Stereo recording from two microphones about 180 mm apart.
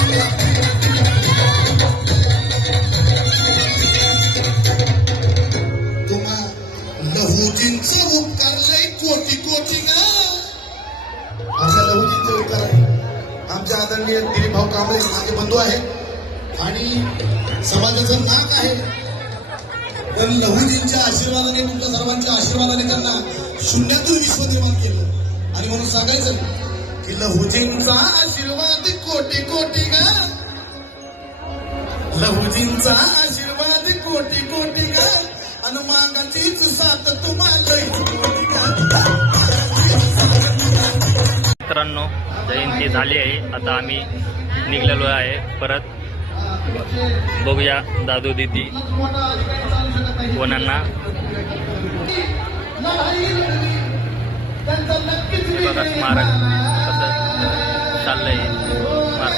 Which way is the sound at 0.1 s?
75° left (ahead or behind).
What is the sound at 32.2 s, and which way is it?
Speech, 10° left (ahead or behind).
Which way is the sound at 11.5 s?
20° left (ahead or behind).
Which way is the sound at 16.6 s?
30° right (ahead or behind).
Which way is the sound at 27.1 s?
15° right (ahead or behind).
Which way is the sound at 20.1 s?
65° right (ahead or behind).